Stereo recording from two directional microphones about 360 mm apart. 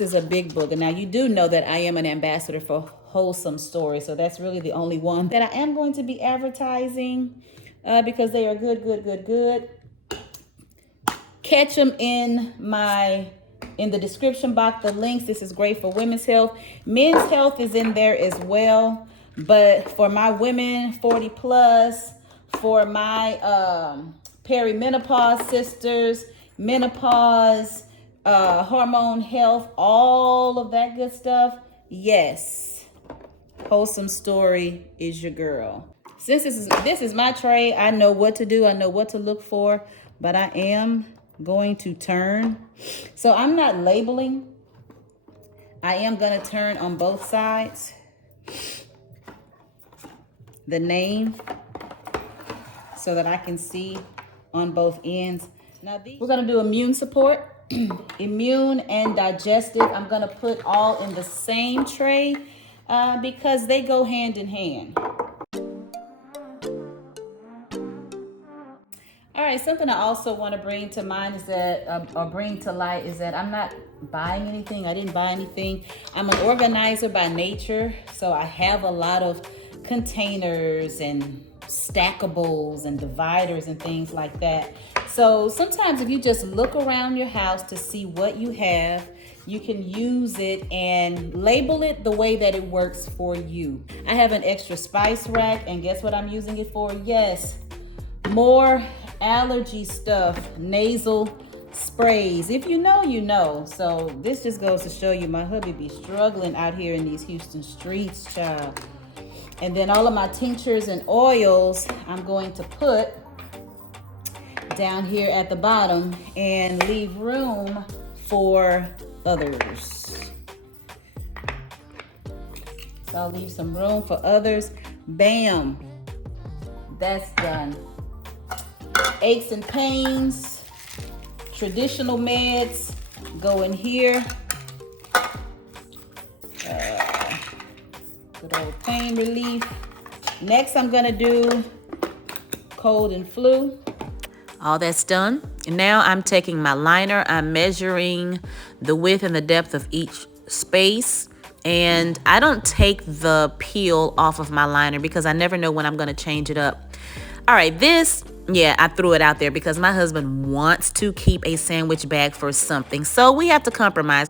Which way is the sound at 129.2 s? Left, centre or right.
Centre.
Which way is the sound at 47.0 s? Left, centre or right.
Centre.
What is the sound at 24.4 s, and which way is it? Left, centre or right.
Speech, centre.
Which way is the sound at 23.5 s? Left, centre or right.
Centre.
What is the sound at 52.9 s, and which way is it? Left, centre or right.
A woman's voice, centre.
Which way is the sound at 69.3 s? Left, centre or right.
Centre.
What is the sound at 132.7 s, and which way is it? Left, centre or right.
Frying, centre.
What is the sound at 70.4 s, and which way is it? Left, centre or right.
Speech, centre.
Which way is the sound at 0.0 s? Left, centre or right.
Centre.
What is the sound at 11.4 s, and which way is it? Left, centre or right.
Speech, centre.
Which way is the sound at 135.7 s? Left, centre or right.
Centre.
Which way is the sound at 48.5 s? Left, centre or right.
Left.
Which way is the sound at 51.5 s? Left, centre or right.
Centre.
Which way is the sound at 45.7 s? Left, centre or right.
Centre.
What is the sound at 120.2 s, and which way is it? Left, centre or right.
Music, centre.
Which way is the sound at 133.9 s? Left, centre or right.
Centre.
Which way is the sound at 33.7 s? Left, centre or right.
Centre.